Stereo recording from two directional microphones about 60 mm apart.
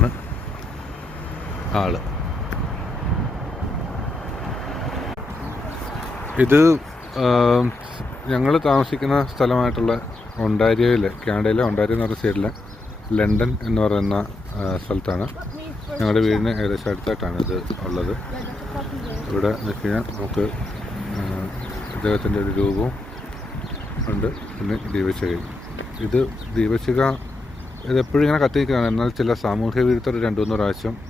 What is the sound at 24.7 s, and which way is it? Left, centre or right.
Speech, centre.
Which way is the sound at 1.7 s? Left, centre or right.
Centre.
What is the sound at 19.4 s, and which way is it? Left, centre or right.
Speech, centre.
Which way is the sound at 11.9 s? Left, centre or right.
Left.